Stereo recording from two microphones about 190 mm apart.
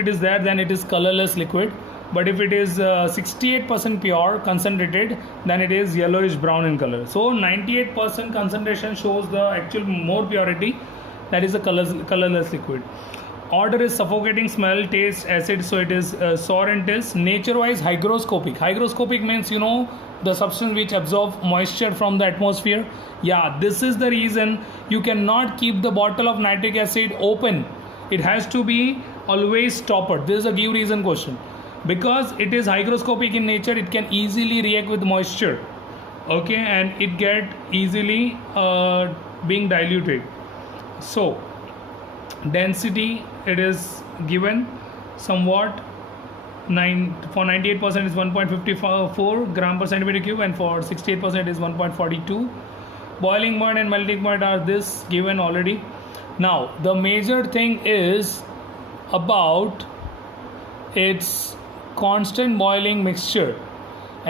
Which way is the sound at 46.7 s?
40° left (ahead or behind).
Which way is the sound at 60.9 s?
30° left (ahead or behind).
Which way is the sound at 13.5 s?
35° left (ahead or behind).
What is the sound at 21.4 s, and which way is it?
A man's voice, 25° left (ahead or behind).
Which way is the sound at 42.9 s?
35° left (ahead or behind).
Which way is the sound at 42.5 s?
35° left (ahead or behind).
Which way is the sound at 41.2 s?
35° left (ahead or behind).